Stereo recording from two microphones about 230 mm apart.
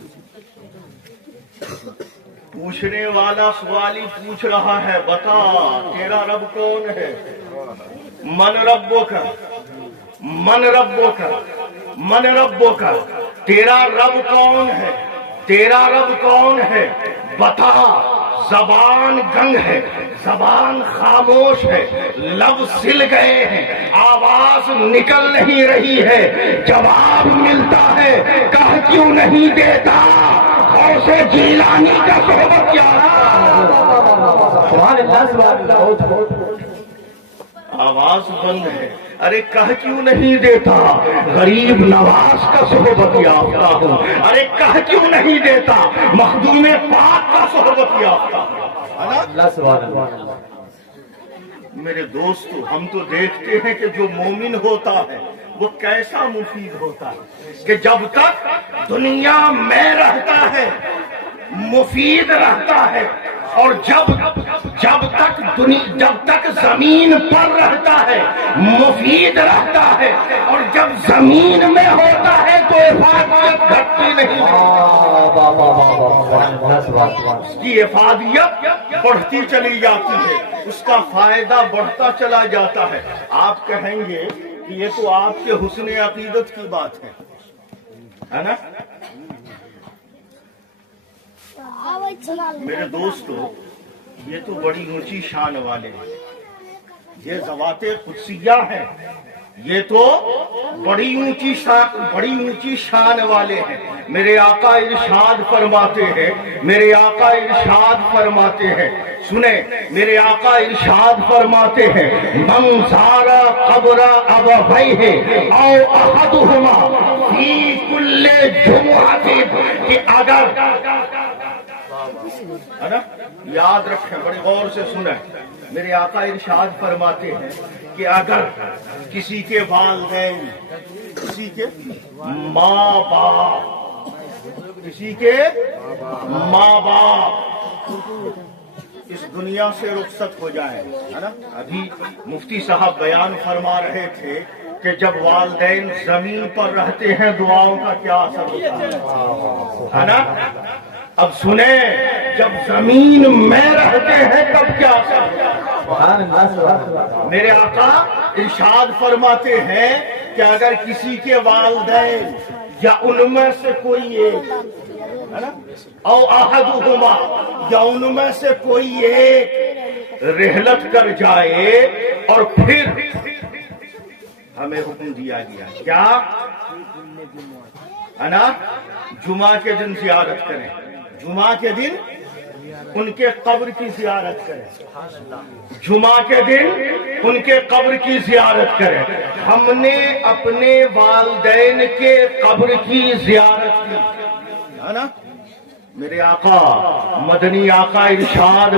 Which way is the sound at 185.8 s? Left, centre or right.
Right.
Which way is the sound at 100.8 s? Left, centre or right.
Right.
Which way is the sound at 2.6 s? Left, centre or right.
Right.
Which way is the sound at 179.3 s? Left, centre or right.
Right.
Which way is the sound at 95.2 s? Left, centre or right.
Right.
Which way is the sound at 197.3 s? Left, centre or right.
Right.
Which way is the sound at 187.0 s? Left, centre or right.
Right.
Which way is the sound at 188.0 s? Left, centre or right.
Right.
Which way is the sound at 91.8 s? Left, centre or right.
Left.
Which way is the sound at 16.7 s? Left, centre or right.
Right.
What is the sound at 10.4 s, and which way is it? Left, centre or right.
A man's voice, right.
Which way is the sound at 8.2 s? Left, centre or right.
Right.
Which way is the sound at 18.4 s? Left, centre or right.
Right.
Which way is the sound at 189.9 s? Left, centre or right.
Right.